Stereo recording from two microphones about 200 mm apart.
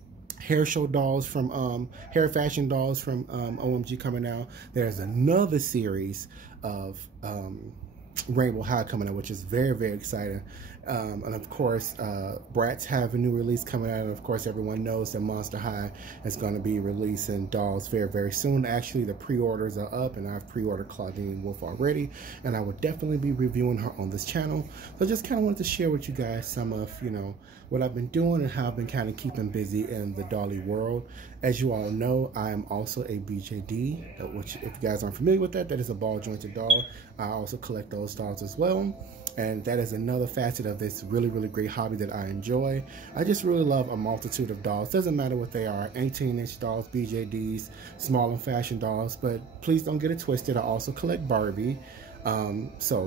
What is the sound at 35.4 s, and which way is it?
Speech, 45° right (ahead or behind).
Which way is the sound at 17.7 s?
40° right (ahead or behind).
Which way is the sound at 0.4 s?
45° right (ahead or behind).